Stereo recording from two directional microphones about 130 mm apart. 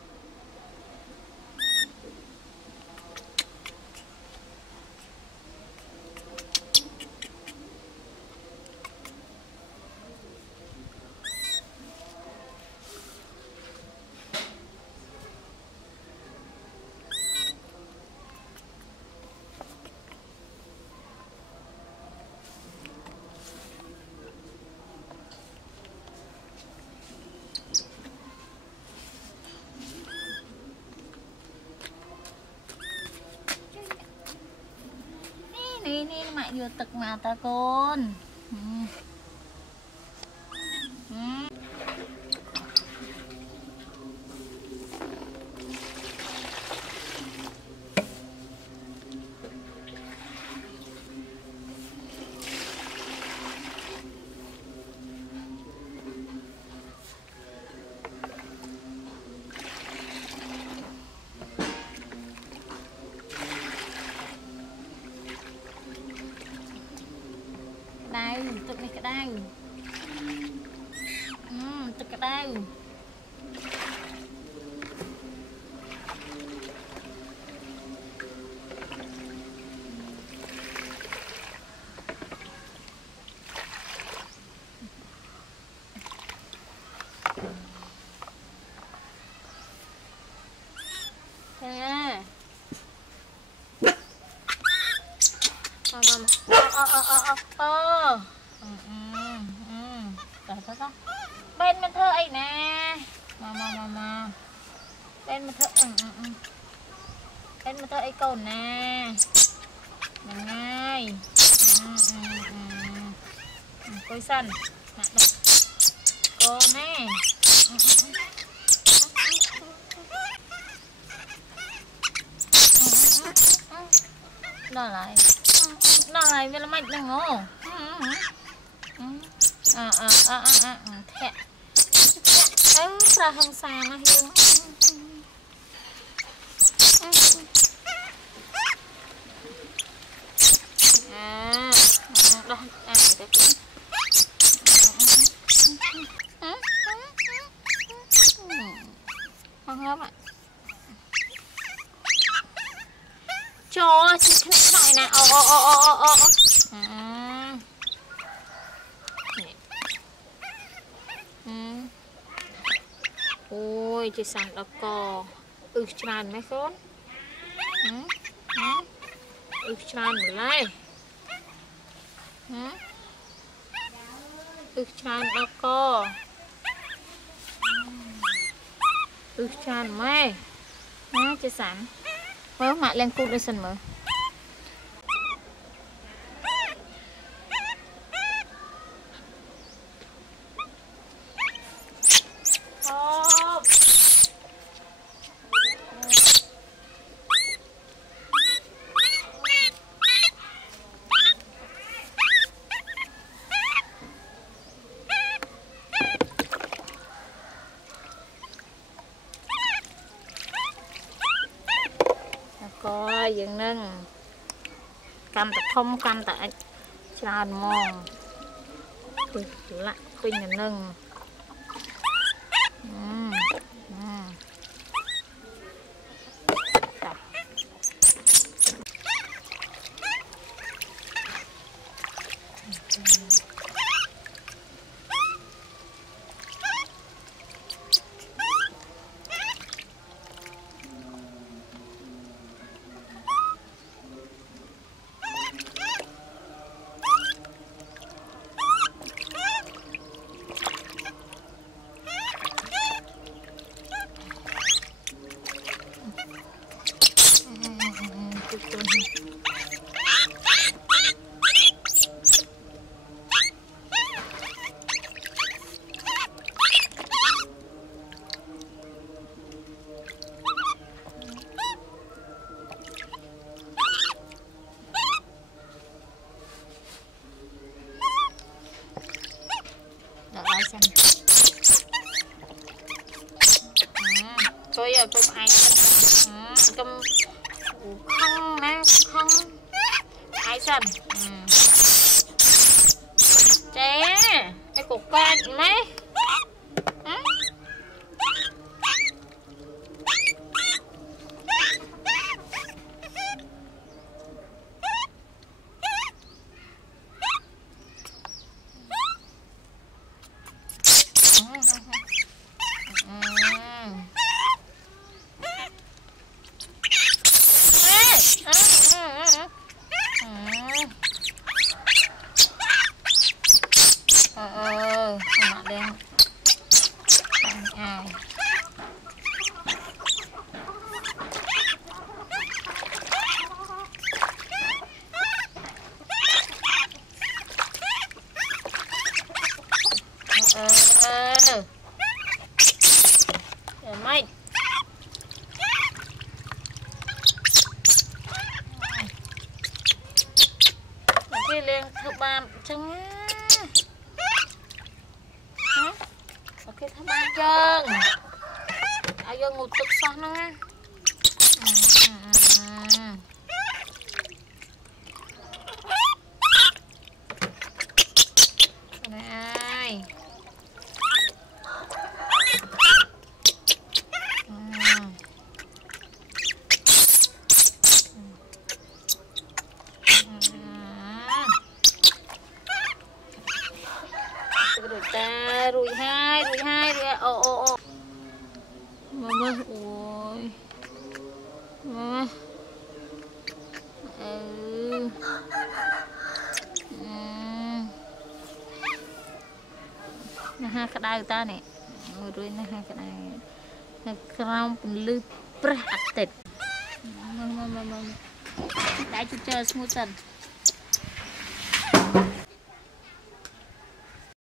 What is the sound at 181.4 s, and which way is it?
Speech, 15° right (ahead or behind).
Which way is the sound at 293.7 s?
5° left (ahead or behind).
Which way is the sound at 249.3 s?
Centre (ahead or behind).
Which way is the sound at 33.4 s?
15° right (ahead or behind).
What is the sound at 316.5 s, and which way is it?
Rodents, centre (ahead or behind).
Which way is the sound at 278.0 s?
5° left (ahead or behind).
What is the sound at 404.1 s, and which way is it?
A woman's voice, 5° right (ahead or behind).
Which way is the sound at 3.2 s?
Centre (ahead or behind).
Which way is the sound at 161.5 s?
Centre (ahead or behind).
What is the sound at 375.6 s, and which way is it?
Duck, centre (ahead or behind).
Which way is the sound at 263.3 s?
5° left (ahead or behind).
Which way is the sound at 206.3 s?
15° right (ahead or behind).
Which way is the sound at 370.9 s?
Centre (ahead or behind).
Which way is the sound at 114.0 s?
5° left (ahead or behind).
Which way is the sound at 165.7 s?
Centre (ahead or behind).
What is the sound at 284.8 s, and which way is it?
Mouse, centre (ahead or behind).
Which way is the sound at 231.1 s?
Centre (ahead or behind).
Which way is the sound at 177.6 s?
Centre (ahead or behind).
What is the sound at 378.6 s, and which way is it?
Music, centre (ahead or behind).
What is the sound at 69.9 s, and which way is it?
Boat, centre (ahead or behind).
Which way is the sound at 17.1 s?
5° right (ahead or behind).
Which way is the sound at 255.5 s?
5° right (ahead or behind).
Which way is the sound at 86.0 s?
10° right (ahead or behind).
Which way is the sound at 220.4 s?
15° right (ahead or behind).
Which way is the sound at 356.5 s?
Centre (ahead or behind).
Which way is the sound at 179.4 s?
10° right (ahead or behind).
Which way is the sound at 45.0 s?
15° left (ahead or behind).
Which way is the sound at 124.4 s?
Centre (ahead or behind).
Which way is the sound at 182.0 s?
5° right (ahead or behind).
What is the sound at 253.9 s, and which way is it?
Rowboat, centre (ahead or behind).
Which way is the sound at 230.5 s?
Centre (ahead or behind).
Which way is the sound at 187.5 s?
Centre (ahead or behind).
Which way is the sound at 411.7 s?
10° right (ahead or behind).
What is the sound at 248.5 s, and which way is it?
Owl, centre (ahead or behind).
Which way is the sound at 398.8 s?
5° left (ahead or behind).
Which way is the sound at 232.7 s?
5° left (ahead or behind).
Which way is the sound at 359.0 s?
5° right (ahead or behind).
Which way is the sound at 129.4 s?
Centre (ahead or behind).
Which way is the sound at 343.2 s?
25° left (ahead or behind).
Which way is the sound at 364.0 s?
10° right (ahead or behind).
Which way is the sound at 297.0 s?
5° left (ahead or behind).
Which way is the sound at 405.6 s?
5° right (ahead or behind).